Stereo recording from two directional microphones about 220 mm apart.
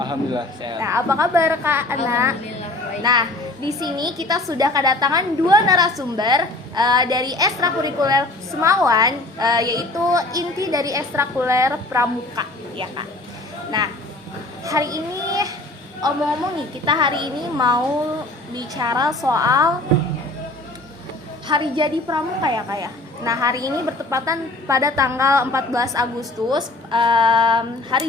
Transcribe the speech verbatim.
Alhamdulillah sehat. Nah, apa kabar Kak Ana? Nah, di sini kita sudah kedatangan dua narasumber uh, dari ekstrakurikuler Semawan, uh, yaitu inti dari ekstrakurikuler Pramuka, ya Kak. Nah, hari ini omong-omong nih, kita hari ini mau bicara soal hari jadi Pramuka ya Kak ya. Nah, hari ini bertepatan pada tanggal empat belas Agustus, um, hari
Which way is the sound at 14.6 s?
15° right (ahead or behind).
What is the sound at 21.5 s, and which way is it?
A woman's voice, 20° right (ahead or behind).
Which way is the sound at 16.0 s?
15° right (ahead or behind).